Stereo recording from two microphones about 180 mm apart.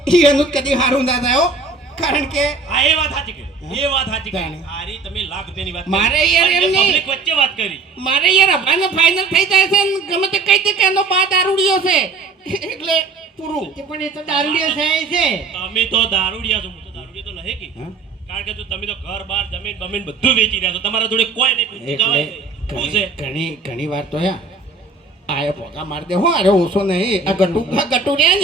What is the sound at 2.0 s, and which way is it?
A man's voice, centre (ahead or behind).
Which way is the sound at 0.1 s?
Centre (ahead or behind).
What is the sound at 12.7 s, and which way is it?
A man's voice, 30° right (ahead or behind).